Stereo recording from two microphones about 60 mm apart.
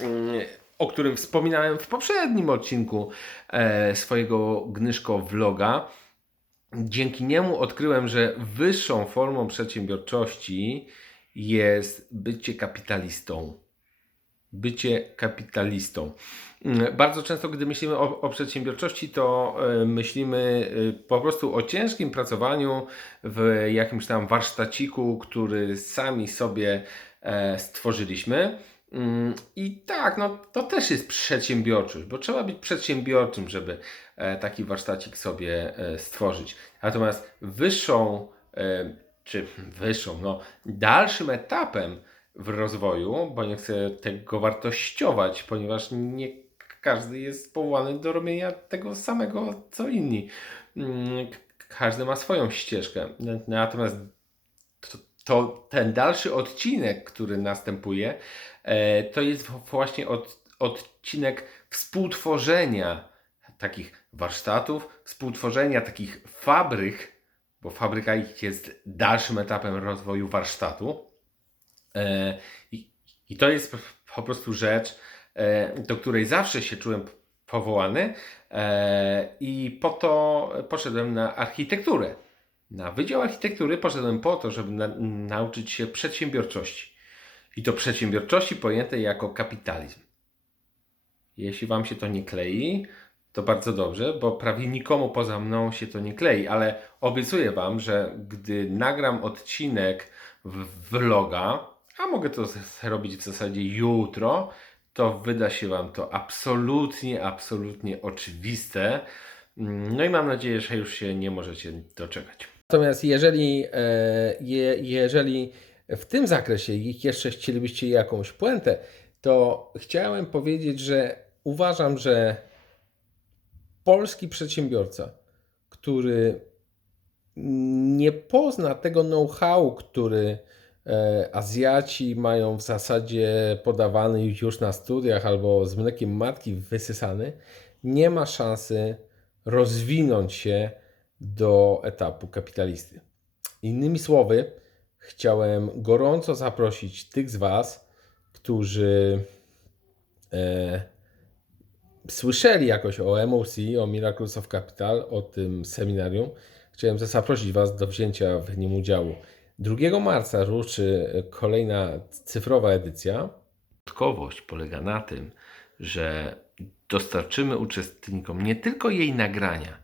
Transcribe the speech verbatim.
o którym wspominałem w poprzednim odcinku swojego Gnyszko vloga. Dzięki niemu odkryłem, że wyższą formą przedsiębiorczości jest bycie kapitalistą. Bycie kapitalistą. Bardzo często, gdy myślimy o, o przedsiębiorczości, to myślimy po prostu o ciężkim pracowaniu w jakimś tam warsztaciku, który sami sobie stworzyliśmy. I tak, no to też jest przedsiębiorczość, bo trzeba być przedsiębiorczym, żeby taki warsztacik sobie stworzyć. Natomiast wyższą, czy wyższą, no dalszym etapem w rozwoju, bo nie chcę tego wartościować, ponieważ nie każdy jest powołany do robienia tego samego co inni. Każdy ma swoją ścieżkę. Natomiast to, to ten dalszy odcinek, który następuje, to jest właśnie od, odcinek współtworzenia takich warsztatów, współtworzenia takich fabryk, bo fabryka jest dalszym etapem rozwoju warsztatu. I, i to jest po prostu rzecz, do której zawsze się czułem powołany i po to poszedłem na architekturę. Na Wydział Architektury poszedłem po to, żeby na, nauczyć się przedsiębiorczości. I to przedsiębiorczości pojętej jako kapitalizm. Jeśli Wam się to nie klei, to bardzo dobrze, bo prawie nikomu poza mną się to nie klei, ale obiecuję Wam, że gdy nagram odcinek vloga, a mogę to zrobić w zasadzie jutro, to wyda się Wam to absolutnie, absolutnie oczywiste. No i mam nadzieję, że już się nie możecie doczekać. Natomiast jeżeli, je, jeżeli w tym zakresie jeszcze chcielibyście jakąś puentę, to chciałem powiedzieć, że uważam, że polski przedsiębiorca, który nie pozna tego know-how, który Azjaci mają w zasadzie podawany już na studiach albo z mlekiem matki wysysany, nie ma szansy rozwinąć się do etapu kapitalisty. Innymi słowy, chciałem gorąco zaprosić tych z Was, którzy e, słyszeli jakoś o M O C, o Miracles of Capital, o tym seminarium. Chciałem zaprosić Was do wzięcia w nim udziału. drugiego marca ruszy kolejna cyfrowa edycja. Dodatkowość polega na tym, że dostarczymy uczestnikom nie tylko jej nagrania,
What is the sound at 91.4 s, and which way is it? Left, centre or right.
Speech, left.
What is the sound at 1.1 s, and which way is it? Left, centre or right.
Speech, left.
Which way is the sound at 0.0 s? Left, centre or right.
Centre.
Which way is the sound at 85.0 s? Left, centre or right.
Centre.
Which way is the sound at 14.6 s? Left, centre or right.
Left.